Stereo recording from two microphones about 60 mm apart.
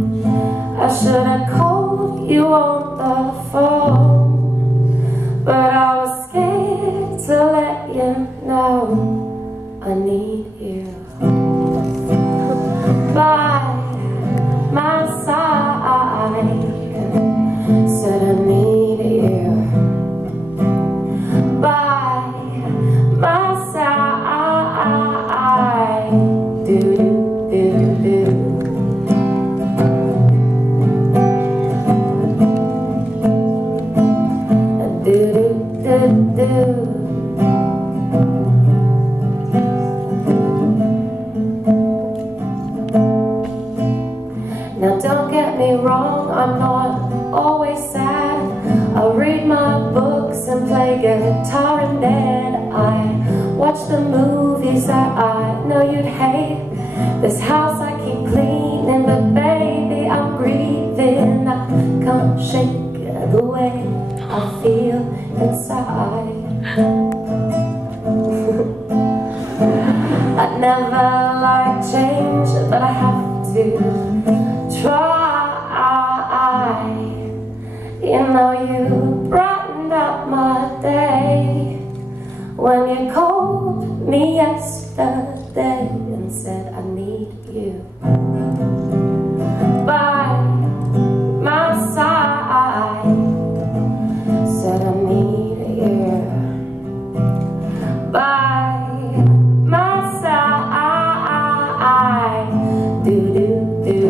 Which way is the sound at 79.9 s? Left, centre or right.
Right.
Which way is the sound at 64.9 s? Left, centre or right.
Right.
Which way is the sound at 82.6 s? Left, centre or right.
Right.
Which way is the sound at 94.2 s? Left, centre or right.
Right.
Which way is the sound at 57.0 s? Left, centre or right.
Right.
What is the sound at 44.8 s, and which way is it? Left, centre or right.
Music, right.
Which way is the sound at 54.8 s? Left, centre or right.
Right.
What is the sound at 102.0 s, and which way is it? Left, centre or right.
Music, right.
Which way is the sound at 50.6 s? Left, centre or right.
Right.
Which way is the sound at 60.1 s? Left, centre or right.
Right.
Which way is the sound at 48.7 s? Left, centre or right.
Right.